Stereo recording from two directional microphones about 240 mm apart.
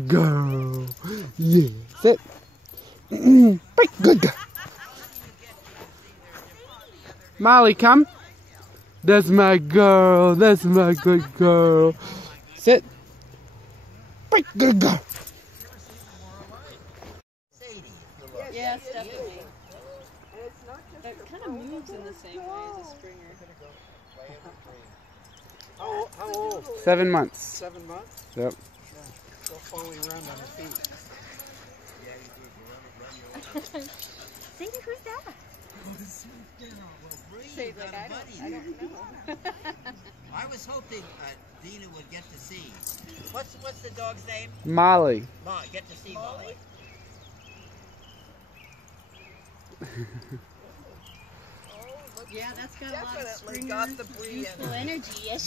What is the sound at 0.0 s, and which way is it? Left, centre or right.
Dog, centre.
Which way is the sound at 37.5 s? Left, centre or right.
Centre.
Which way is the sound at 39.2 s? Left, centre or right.
Centre.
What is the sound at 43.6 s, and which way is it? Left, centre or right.
Speech, right.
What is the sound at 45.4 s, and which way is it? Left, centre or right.
Speech, right.